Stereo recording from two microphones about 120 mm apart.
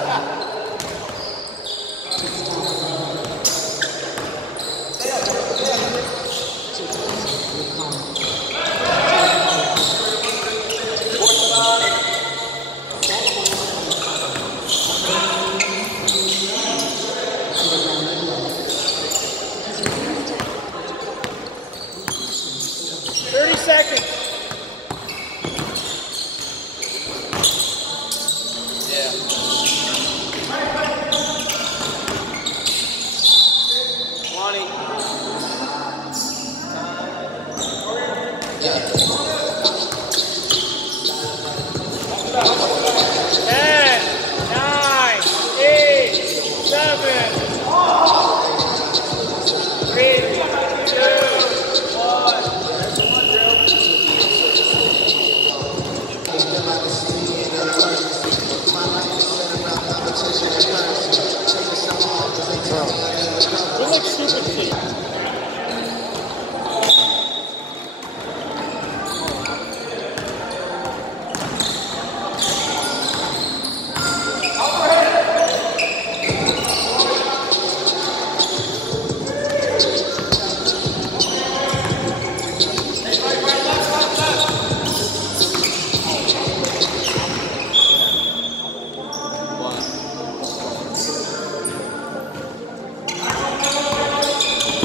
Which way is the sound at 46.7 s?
20° left (ahead or behind).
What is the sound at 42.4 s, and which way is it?
Basketball bounce, 60° right (ahead or behind).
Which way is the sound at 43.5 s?
15° left (ahead or behind).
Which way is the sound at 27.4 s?
15° right (ahead or behind).